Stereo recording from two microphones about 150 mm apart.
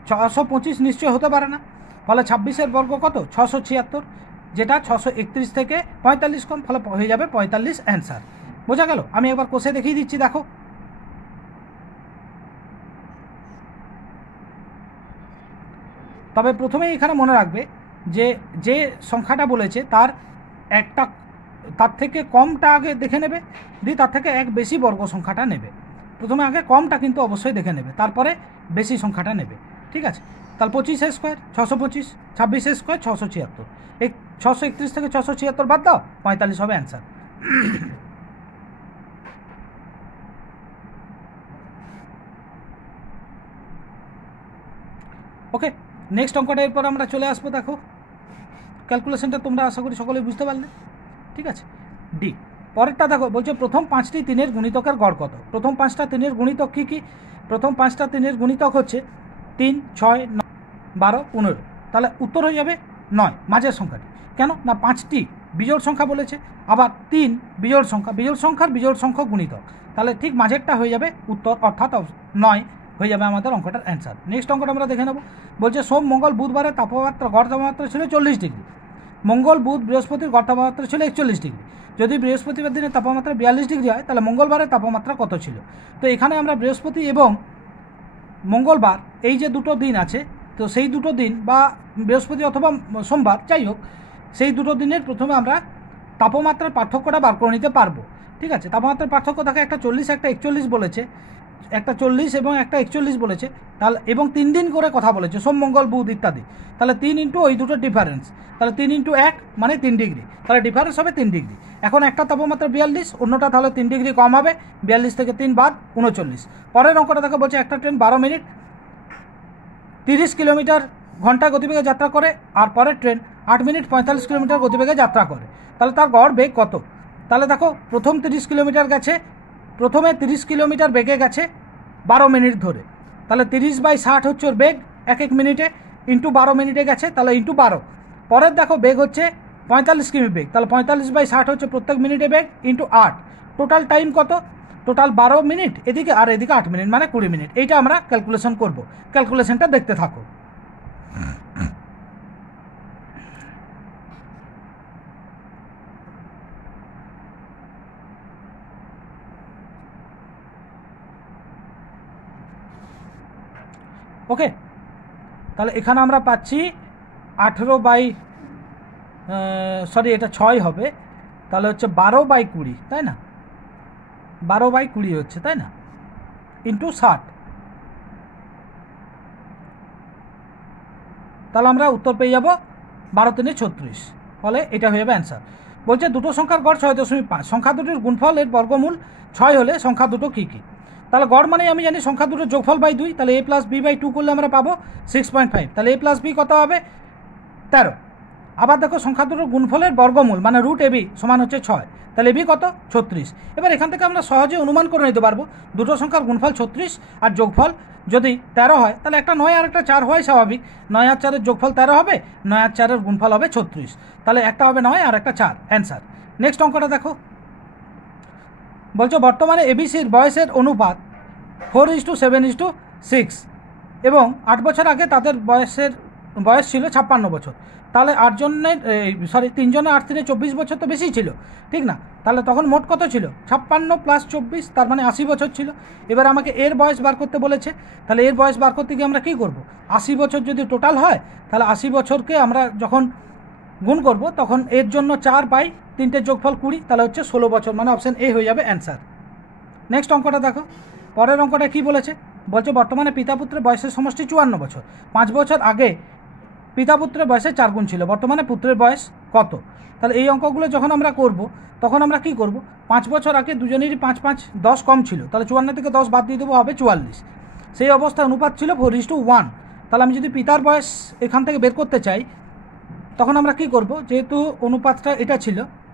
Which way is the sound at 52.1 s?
30° right (ahead or behind).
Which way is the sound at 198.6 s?
35° right (ahead or behind).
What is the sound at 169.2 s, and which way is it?
Speech, 30° right (ahead or behind).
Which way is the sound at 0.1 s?
30° right (ahead or behind).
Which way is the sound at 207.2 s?
35° right (ahead or behind).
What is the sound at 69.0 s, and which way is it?
A man's voice, 30° right (ahead or behind).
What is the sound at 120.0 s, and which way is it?
A man's voice, 30° right (ahead or behind).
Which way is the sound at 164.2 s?
35° right (ahead or behind).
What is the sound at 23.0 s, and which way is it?
Speech, 30° right (ahead or behind).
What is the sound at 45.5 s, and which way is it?
Speech, 30° right (ahead or behind).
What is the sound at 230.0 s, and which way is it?
A woman's voice, 35° right (ahead or behind).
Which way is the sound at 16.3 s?
30° right (ahead or behind).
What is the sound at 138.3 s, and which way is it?
Speech, 35° right (ahead or behind).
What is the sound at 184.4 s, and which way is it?
Speech, 35° right (ahead or behind).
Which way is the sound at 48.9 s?
30° right (ahead or behind).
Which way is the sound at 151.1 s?
30° right (ahead or behind).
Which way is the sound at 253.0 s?
30° right (ahead or behind).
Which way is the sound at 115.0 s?
35° right (ahead or behind).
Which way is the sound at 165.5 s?
35° right (ahead or behind).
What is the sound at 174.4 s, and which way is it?
Speech, 35° right (ahead or behind).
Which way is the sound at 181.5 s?
35° right (ahead or behind).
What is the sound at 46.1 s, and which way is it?
A man's voice, 30° right (ahead or behind).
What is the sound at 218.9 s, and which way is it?
Speech, 30° right (ahead or behind).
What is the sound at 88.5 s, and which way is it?
A man's voice, 30° right (ahead or behind).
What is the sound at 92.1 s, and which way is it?
Speech, 30° right (ahead or behind).